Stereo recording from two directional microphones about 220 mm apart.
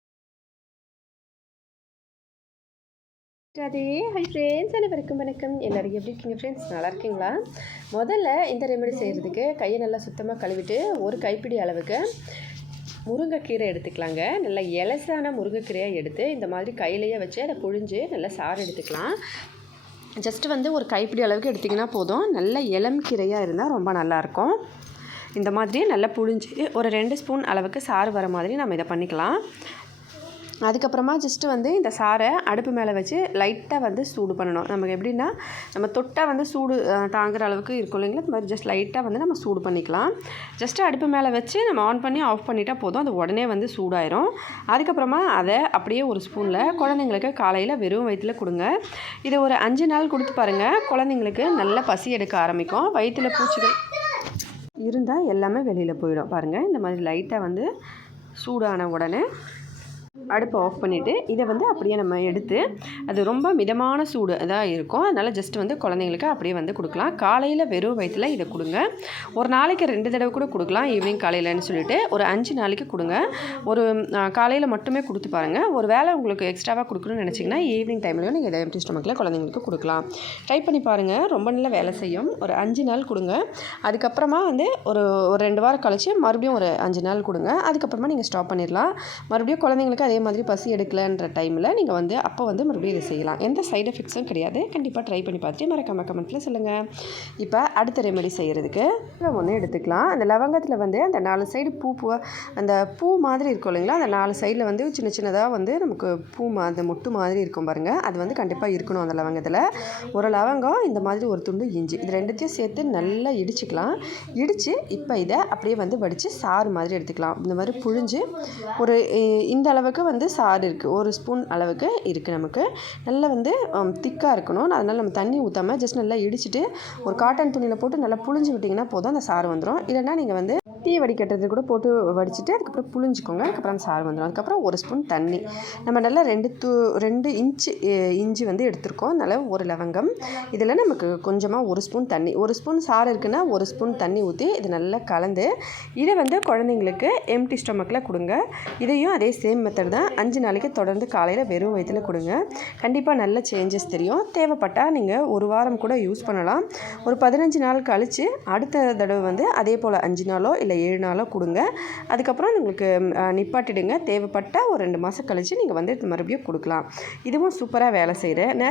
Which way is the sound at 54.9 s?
15° left (ahead or behind).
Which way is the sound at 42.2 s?
5° left (ahead or behind).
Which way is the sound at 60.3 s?
5° left (ahead or behind).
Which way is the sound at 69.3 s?
Centre (ahead or behind).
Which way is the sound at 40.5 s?
Centre (ahead or behind).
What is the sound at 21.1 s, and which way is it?
A woman's voice, 10° left (ahead or behind).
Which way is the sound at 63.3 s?
Centre (ahead or behind).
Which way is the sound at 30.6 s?
20° left (ahead or behind).